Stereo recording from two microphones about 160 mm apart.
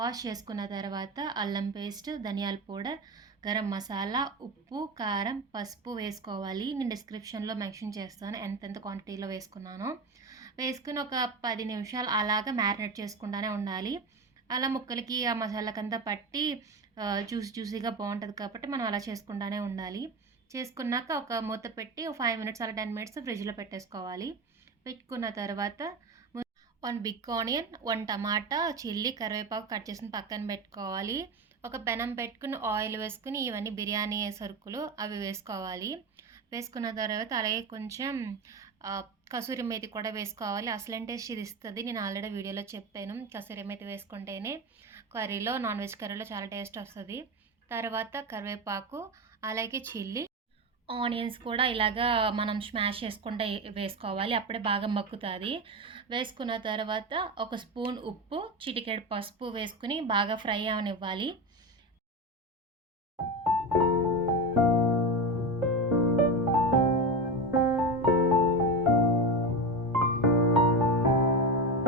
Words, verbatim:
Wash చేసుకున్న తర్వాత అల్లం పేస్ట్, ధనియాల పౌడర్, గరం మసాలా, ఉప్పు, కారం, పసుపు వేసుకోవాలి. నేను డిస్క్రిప్షన్లో మెన్షన్ చేస్తాను ఎంతెంత క్వాంటిటీలో వేసుకున్నానో. వేసుకుని ఒక పది నిమిషాలు అలాగా మ్యారినేట్ చేసుకుంటూనే ఉండాలి. అలా ముక్కలకి ఆ మసాలాకంతా పట్టి జ్యూస్ జ్యూసీగా బాగుంటుంది కాబట్టి మనం అలా చేసుకుంటూనే ఉండాలి. చేసుకున్నాక ఒక మూత పెట్టి ఫైవ్ మినిట్స్ అలా టెన్ మినిట్స్ ఫ్రిడ్జ్లో పెట్టేసుకోవాలి. పెట్టుకున్న తర్వాత వన్ బిగ్ ఆనియన్, వన్ టమాటా, చిల్లీ, కరివేపాకు కట్ చేసి పక్కన పెట్టుకోవాలి. ఒక పెనం పెట్టుకుని ఆయిల్ వేసుకుని ఇవన్నీ బిర్యానీ సరుకులు అవి వేసుకోవాలి. వేసుకున్న తర్వాత అలాగే కొంచెం కసూరి మేతి కూడా వేసుకోవాలి. అసలు టేస్ట్ ఇది ఇస్తుంది. నేను ఆల్రెడీ వీడియోలో చెప్పాను, కసూరి మేతి వేసుకుంటేనే కర్రీలో, నాన్ వెజ్ కర్రీలో చాలా టేస్ట్ వస్తుంది. తర్వాత కరివేపాకు, అలాగే చిల్లీ, ఆనియన్స్ కూడా ఇలాగా మనం స్మాష్ చేసుకుంటే వేసుకోవాలి, అప్పుడే బాగా మక్కుతుంది. వేసుకున్న తర్వాత ఒక స్పూన్ ఉప్పు, చిటికెడు పసుపు వేసుకుని బాగా ఫ్రై అవనివ్వాలి.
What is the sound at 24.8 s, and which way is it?
A woman's voice, 20° right (ahead or behind).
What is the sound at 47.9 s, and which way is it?
A woman's voice, 15° right (ahead or behind).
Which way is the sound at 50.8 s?
35° right (ahead or behind).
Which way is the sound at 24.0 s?
20° right (ahead or behind).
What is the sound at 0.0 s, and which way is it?
A woman's voice, 25° right (ahead or behind).